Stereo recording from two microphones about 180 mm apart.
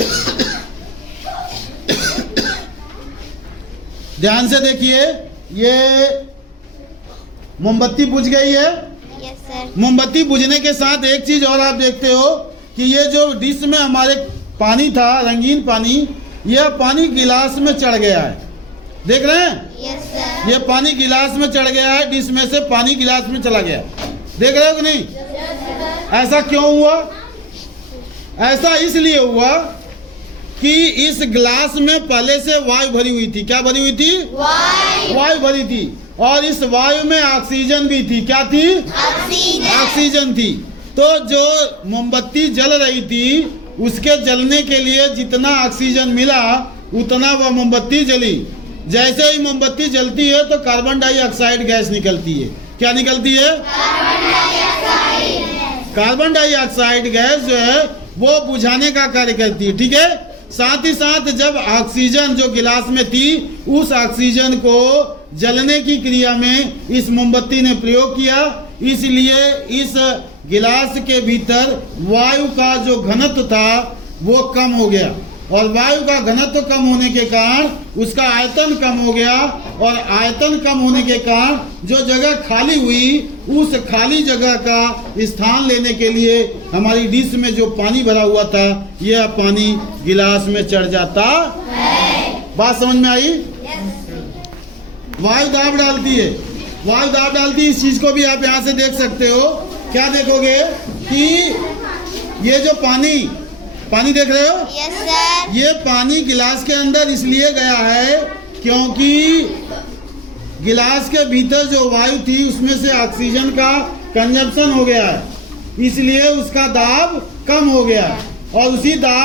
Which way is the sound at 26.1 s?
70° right (ahead or behind).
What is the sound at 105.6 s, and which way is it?
A man's voice, 70° right (ahead or behind).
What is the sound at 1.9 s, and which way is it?
Cough, 70° right (ahead or behind).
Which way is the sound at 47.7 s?
75° right (ahead or behind).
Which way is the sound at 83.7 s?
60° right (ahead or behind).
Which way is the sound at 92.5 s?
55° right (ahead or behind).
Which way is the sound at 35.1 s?
65° right (ahead or behind).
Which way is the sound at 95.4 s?
75° right (ahead or behind).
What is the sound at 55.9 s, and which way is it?
A man's voice, 70° right (ahead or behind).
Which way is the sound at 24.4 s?
65° right (ahead or behind).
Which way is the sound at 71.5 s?
65° right (ahead or behind).